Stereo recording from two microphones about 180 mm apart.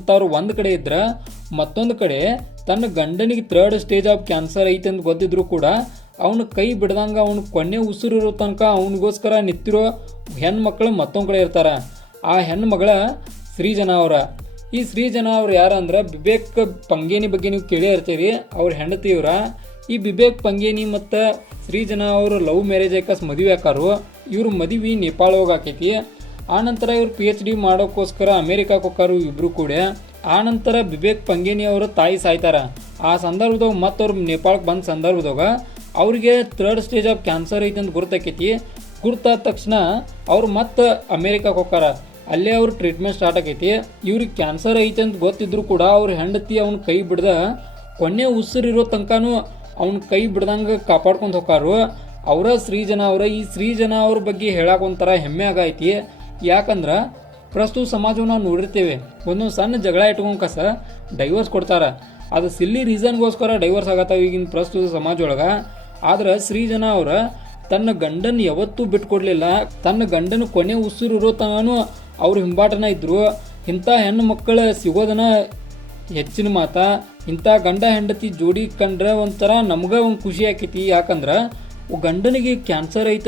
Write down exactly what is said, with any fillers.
ಅವ್ರು ಒಂದು ಕಡೆ ಇದ್ರ ಮತ್ತೊಂದು ಕಡೆ ತನ್ನ ಗಂಡನಿಗೆ ಥರ್ಡ್ ಸ್ಟೇಜ್ ಆಫ್ ಕ್ಯಾನ್ಸರ್ ಐತೆ ಅಂತ ಗೊತ್ತಿದ್ರು ಕೂಡ ಅವನು ಕೈ ಬಿಡ್ದಂಗ ಅವನು ಕೊನೆ ಉಸಿರು ಇರೋ ತನಕ ಅವನಿಗೋಸ್ಕರ ನಿಂತಿರೋ ಹೆಣ್ಮಕ್ಳು ಮತ್ತೊಂದು ಕಡೆ ಇರ್ತಾರ. ಆ ಹೆಣ್ಮಗಳ ಸೃಜನಾ ಅವರ. ಈ ಸೃಜನಾ ಅವ್ರು ಯಾರಂದ್ರೆ ಬಿಬೇಕ್ ಪಂಗೇನಿ ಬಗ್ಗೆ ನೀವು ಕೇಳೇ ಇರ್ತೀರಿ, ಅವ್ರ ಹೆಂಡತಿಯವ್ರ. ಈ ಬಿಬೇಕ್ ಪಂಗೇನಿ ಮತ್ತು ಸೃಜನಾ ಅವರು ಲವ್ ಮ್ಯಾರೇಜ್ ಆಕಾಸ್ ಮದುವೆ ಆಕಾರು. ಇವ್ರ ಮದುವೆ ನೇಪಾಳ ಹೋಗಿ ಆಕೈತಿ. ಆನಂತರ ಇವ್ರು ಪಿ ಎಚ್ ಡಿ ಮಾಡೋಕ್ಕೋಸ್ಕರ ಅಮೇರಿಕಾಕ್ಕೆ ಹೋಗಾರು ಇಬ್ಬರು ಕೂಡ. ಆನಂತರ ಬಿಬೇಕ್ ಪಂಗೇನಿ ಅವರು ತಾಯಿ ಸಾಯ್ತಾರ. ಆ ಸಂದರ್ಭದಾಗ ಮತ್ತು ಅವ್ರು ನೇಪಾಳಕ್ಕೆ ಬಂದ ಸಂದರ್ಭದಾಗ ಅವ್ರಿಗೆ ಥರ್ಡ್ ಸ್ಟೇಜ್ ಆಫ್ ಕ್ಯಾನ್ಸರ್ ಐತೆ ಅಂತ ಗುರ್ತಾಕೈತಿ. ಗುರ್ತಾದ ತಕ್ಷಣ ಅವ್ರು ಮತ್ತೆ ಅಮೇರಿಕಾಕ್ಕೆ ಹೋಗಾರ. ಅಲ್ಲೇ ಅವ್ರ ಟ್ರೀಟ್ಮೆಂಟ್ ಸ್ಟಾರ್ಟ್ ಆಗೈತಿ. ಇವ್ರಿಗೆ ಕ್ಯಾನ್ಸರ್ ಐತೆ ಅಂತ ಗೊತ್ತಿದ್ರು ಕೂಡ ಅವ್ರ ಹೆಂಡತಿ ಅವ್ನ ಕೈ ಬಿಡ್ದ ಕೊನೆ ಉಸಿರಿರೋ ತನಕನೂ ಅವ್ನ ಕೈ ಬಿಡ್ದಂಗೆ ಕಾಪಾಡ್ಕೊಂಡು ಹೋಗಾರು. ಅವರ ಸೃಜನಾ ಅವರ. ಈ ಸೃಜನಾ ಅವ್ರ ಬಗ್ಗೆ ಹೇಳಕ್ಕೆ ಒಂಥರ ಹೆಮ್ಮೆ ಆಗೈತಿ. ಯಾಕಂದ್ರೆ ಪ್ರಸ್ತುತ ಸಮಾಜವನ್ನು ನಾವು ನೋಡಿರ್ತೇವೆ, ಒಂದೊಂದು ಸಣ್ಣ ಜಗಳ ಇಟ್ಕೊಂಡು ಕಸ ಡೈವರ್ಸ್ ಕೊಡ್ತಾರೆ. ಅದು ಸಿಲ್ಲಿ ರೀಸನ್ಗೋಸ್ಕರ ಡೈವರ್ಸ್ ಆಗತ್ತಾವ ಈಗಿನ ಪ್ರಸ್ತುತ ಸಮಾಜ ಒಳಗೆ. ಆದ್ರೆ ಸೃಜನಾ ಅವರ ತನ್ನ ಗಂಡನ ಯಾವತ್ತೂ ಬಿಟ್ಕೊಡ್ಲಿಲ್ಲ. ತನ್ನ ಗಂಡನ ಕೊನೆ ಉಸಿರಿರೋ ತನೂ ಅವ್ರ ಹಿಂಬಾಟನ ಇದ್ರು. ಇಂಥ ಹೆಣ್ಣು ಮಕ್ಕಳ ಸಿಗೋದನ ಹೆಚ್ಚಿನ ಮಾತ. ಇಂಥ ಗಂಡ ಹೆಂಡತಿ ಜೋಡಿ ಕಂಡ್ರೆ ಒಂಥರ ನಮ್ಗೆ ಒಂದು ಖುಷಿ ಆಕೈತಿ. ಯಾಕಂದ್ರೆ ಗಂಡನಿಗೆ ಕ್ಯಾನ್ಸರ್ ಐತೆ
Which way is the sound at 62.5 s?
35° right (ahead or behind).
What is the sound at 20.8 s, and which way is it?
Speech, 40° right (ahead or behind).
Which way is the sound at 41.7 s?
35° right (ahead or behind).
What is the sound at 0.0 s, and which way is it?
Speech, 35° right (ahead or behind).